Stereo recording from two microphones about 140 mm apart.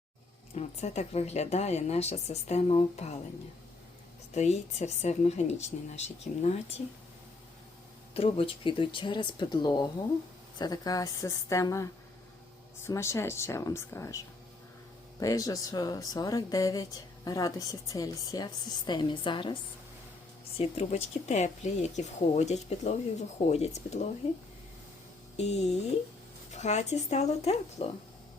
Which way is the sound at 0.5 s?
50° left (ahead or behind).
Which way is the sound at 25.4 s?
50° left (ahead or behind).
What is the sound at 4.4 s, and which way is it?
Speech, 55° left (ahead or behind).